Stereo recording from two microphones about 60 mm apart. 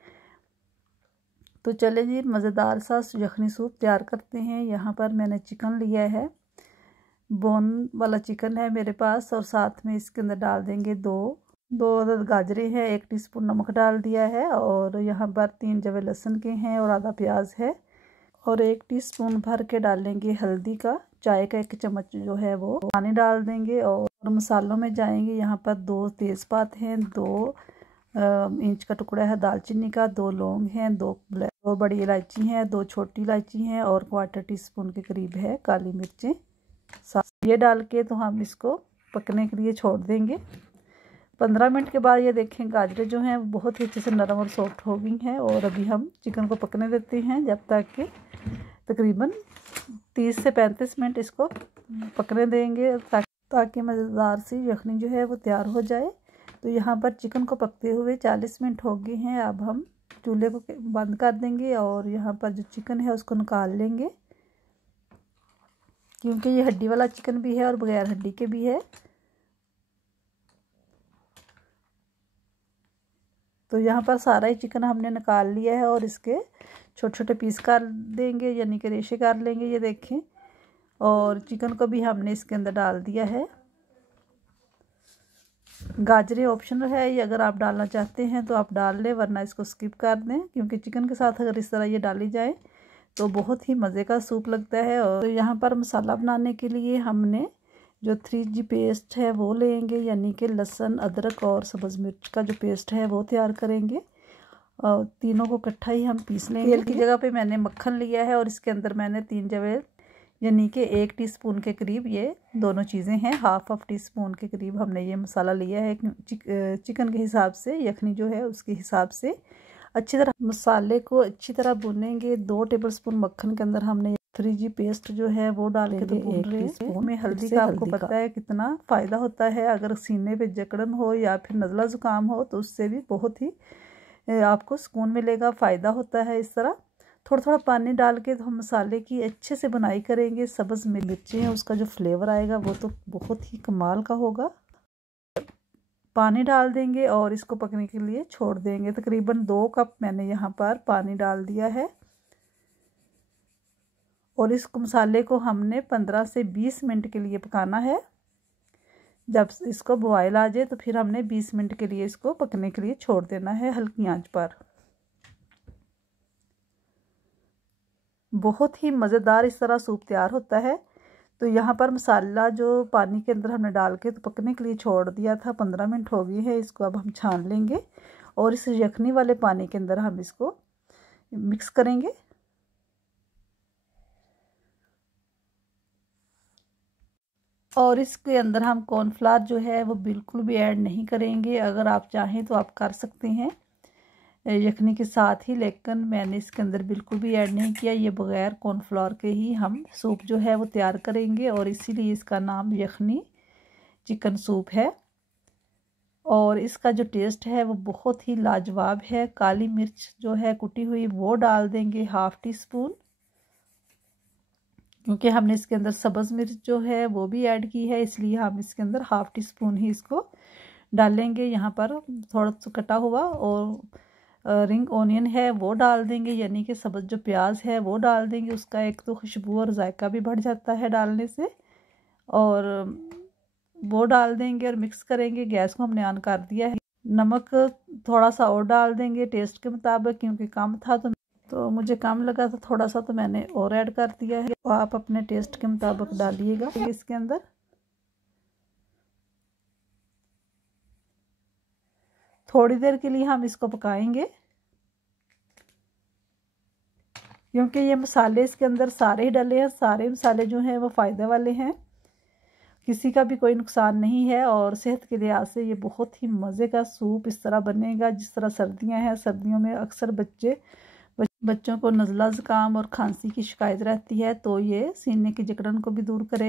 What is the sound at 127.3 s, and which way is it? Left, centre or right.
A woman's voice, right.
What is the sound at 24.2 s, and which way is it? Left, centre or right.
Speech, right.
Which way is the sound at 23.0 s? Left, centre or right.
Right.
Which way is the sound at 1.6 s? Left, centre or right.
Right.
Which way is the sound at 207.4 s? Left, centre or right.
Right.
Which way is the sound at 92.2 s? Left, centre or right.
Right.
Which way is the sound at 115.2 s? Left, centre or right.
Right.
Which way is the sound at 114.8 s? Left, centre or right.
Right.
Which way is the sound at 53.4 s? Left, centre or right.
Right.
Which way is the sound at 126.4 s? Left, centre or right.
Right.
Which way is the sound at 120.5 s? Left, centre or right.
Right.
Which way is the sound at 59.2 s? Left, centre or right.
Right.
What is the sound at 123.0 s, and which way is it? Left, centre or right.
A woman's voice, right.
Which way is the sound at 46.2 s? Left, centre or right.
Centre.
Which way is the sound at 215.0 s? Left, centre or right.
Right.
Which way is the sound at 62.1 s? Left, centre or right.
Right.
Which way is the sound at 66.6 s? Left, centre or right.
Right.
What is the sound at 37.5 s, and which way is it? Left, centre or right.
A woman's voice, right.